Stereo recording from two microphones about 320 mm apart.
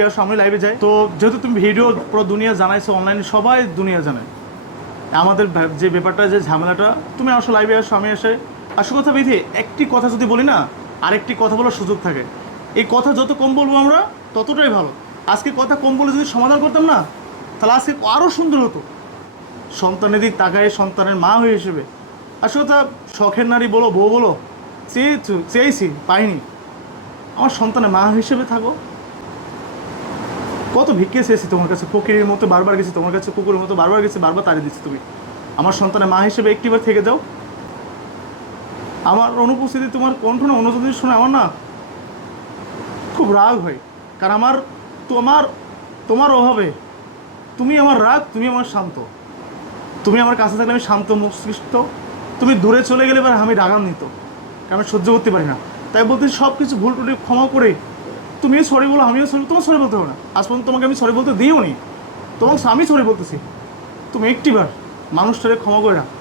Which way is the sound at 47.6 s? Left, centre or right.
Right.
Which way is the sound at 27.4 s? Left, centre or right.
Right.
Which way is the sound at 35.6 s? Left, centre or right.
Right.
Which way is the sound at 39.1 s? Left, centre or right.
Right.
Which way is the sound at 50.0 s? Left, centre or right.
Right.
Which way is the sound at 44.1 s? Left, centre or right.
Right.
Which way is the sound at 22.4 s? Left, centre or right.
Right.